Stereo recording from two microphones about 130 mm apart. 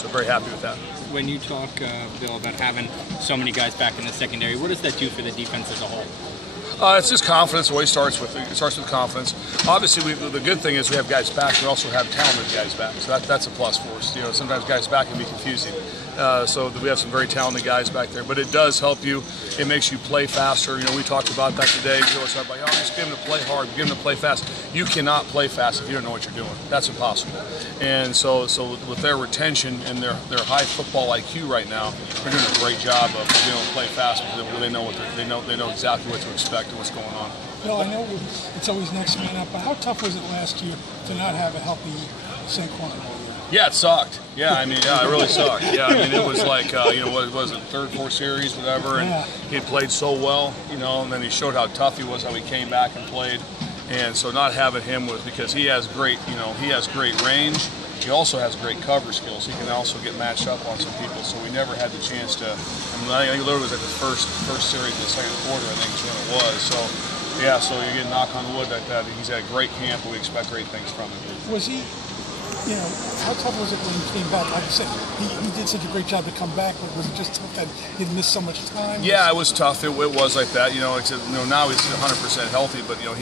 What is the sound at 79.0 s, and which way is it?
Speech, 5° left (ahead or behind).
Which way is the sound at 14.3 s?
40° left (ahead or behind).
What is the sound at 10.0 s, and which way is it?
Speech, 15° left (ahead or behind).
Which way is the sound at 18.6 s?
25° left (ahead or behind).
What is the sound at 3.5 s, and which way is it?
Speech, 65° left (ahead or behind).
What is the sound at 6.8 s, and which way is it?
A man's voice, 25° left (ahead or behind).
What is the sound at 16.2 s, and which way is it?
Speech, 20° left (ahead or behind).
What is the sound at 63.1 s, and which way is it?
Speech, 10° left (ahead or behind).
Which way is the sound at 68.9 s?
15° left (ahead or behind).